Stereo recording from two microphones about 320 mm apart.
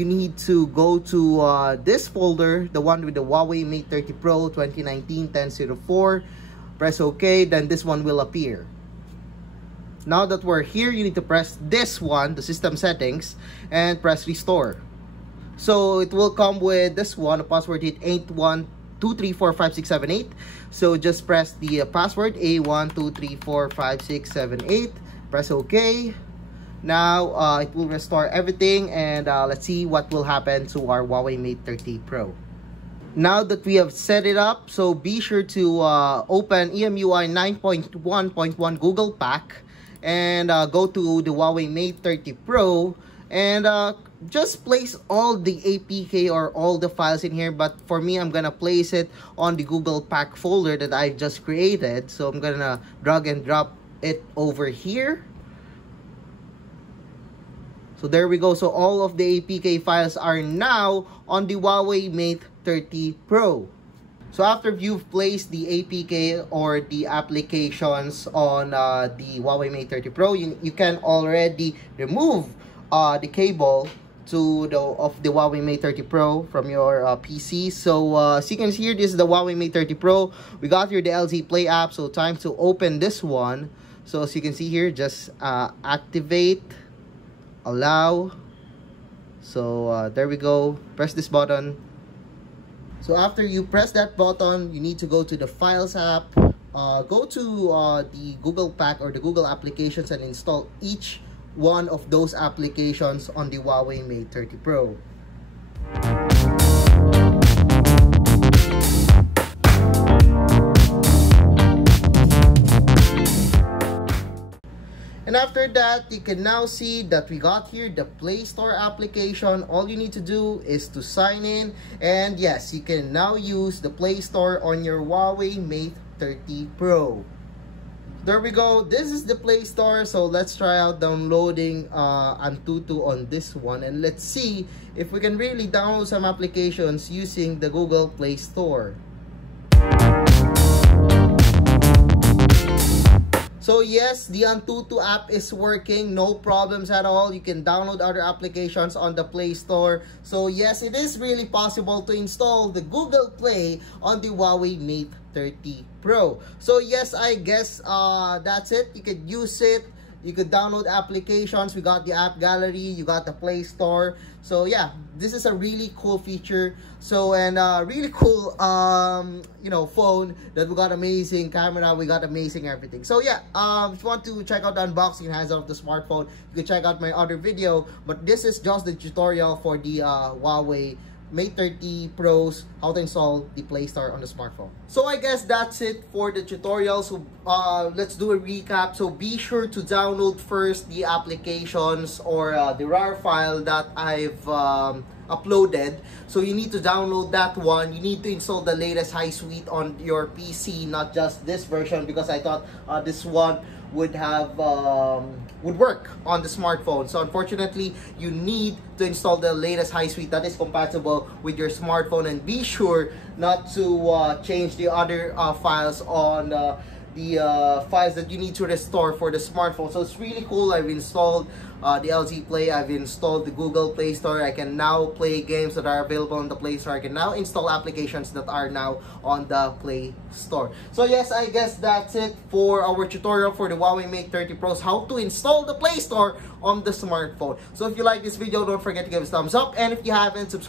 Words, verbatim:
you need to go to uh, this folder, the one with the Huawei Mate thirty Pro twenty nineteen ten oh four. Press OK, then this one will appear. Now that we're here, you need to press this one, the system settings, and press restore. So it will come with this one, a password hit eight one two three four five six seven eight. So just press the uh, password A one two three four five six seven eight. Press OK. Now uh, it will restore everything, and uh, let's see what will happen to our Huawei Mate thirty Pro. Now that we have set it up, so be sure to uh, open E M U I nine point one point one Google Pack and uh, go to the Huawei Mate thirty Pro, and uh, just place all the A P K or all the files in here. But for me, I'm gonna place it on the Google Pack folder that I just created. So I'm gonna drag and drop it over here. So there we go. So all of the A P K files are now on the Huawei Mate thirty Pro. So after you've placed the A P K or the applications on uh, the Huawei Mate thirty Pro, you, you can already remove uh, the cable to the of the Huawei Mate thirty Pro from your uh, P C. So uh, as you can see here, this is the Huawei Mate thirty Pro. We got here the L Z Play app, so time to open this one. So as you can see here, just uh, activate, allow. So uh, there we go. Press this button. So after you press that button, you need to go to the Files app. Uh, go to uh, the Google Pack or the Google applications and install each one of those applications on the Huawei Mate thirty Pro. And after that, you can now see that we got here the Play Store application. All you need to do is to sign in, and yes, you can now use the Play Store on your Huawei Mate thirty Pro. There we go. This is the Play Store. So let's try out downloading uh, Antutu on this one, and let's see if we can really download some applications using the Google Play Store. So yes, the Antutu app is working, no problems at all. You can download other applications on the Play Store. So yes, it is really possible to install the Google Play on the Huawei Mate thirty Pro. So yes, I guess uh, that's it. You could use it. You could download applications. We got the app gallery. You got the Play Store. So yeah, this is a really cool feature. So and uh, really cool, um, you know, phone that we got amazing camera. We got amazing everything. So yeah, um, if you want to check out the unboxing and hands of the smartphone, you can check out my other video. But this is just the tutorial for the uh, Huawei Mate thirty Pros, how to install the Play Store on the smartphone. So I guess that's it for the tutorial. So uh, let's do a recap. So be sure to download first the applications or uh, the RAR file that I've um, uploaded. So you need to download that one. You need to install the latest high suite on your P C, not just this version, because I thought uh, this one would have um, would work on the smartphone. So unfortunately, you need to install the latest high suite that is compatible with your smartphone, and be sure not to uh, change the other uh, files on uh, the uh, files that you need to restore for the smartphone. So it's really cool. I've installed uh, the L Z Play. I've installed the Google Play Store. I can now play games that are available on the Play Store. I can now install applications that are now on the Play Store. So yes, I guess that's it for our tutorial for the Huawei Mate thirty Pros, how to install the Play Store on the smartphone. So if you like this video, don't forget to give us a thumbs up, and if you haven't subscribed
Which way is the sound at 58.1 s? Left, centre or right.
Centre.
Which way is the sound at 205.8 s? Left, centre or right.
Centre.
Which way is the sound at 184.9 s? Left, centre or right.
Centre.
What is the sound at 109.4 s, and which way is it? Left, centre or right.
Music, centre.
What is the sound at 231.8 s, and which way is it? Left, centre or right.
A man's voice, centre.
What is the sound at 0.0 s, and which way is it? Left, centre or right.
Speech, centre.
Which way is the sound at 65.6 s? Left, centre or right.
Centre.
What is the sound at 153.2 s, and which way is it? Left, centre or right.
Speech, centre.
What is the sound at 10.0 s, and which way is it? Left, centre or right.
Speech, centre.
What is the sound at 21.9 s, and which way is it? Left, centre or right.
Speech, centre.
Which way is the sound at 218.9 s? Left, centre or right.
Centre.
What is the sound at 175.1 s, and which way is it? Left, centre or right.
Speech, centre.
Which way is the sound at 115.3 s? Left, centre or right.
Centre.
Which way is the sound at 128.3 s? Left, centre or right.
Centre.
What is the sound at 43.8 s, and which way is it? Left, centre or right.
Speech, centre.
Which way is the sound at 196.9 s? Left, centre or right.
Centre.